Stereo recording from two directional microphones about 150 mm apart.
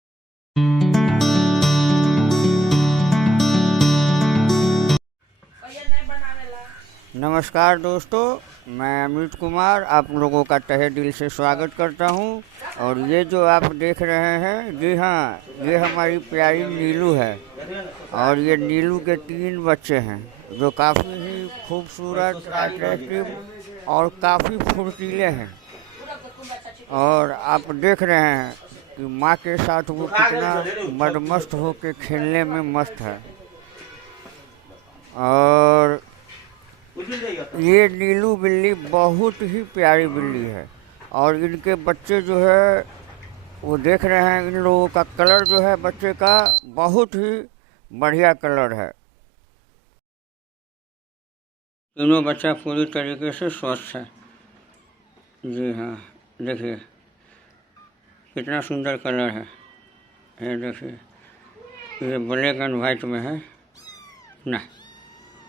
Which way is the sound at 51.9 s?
10° left (ahead or behind).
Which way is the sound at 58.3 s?
10° left (ahead or behind).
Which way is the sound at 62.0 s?
10° left (ahead or behind).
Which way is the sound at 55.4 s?
10° left (ahead or behind).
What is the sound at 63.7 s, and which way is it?
Cat, 25° left (ahead or behind).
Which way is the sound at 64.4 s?
5° left (ahead or behind).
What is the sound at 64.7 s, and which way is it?
Cat, 25° left (ahead or behind).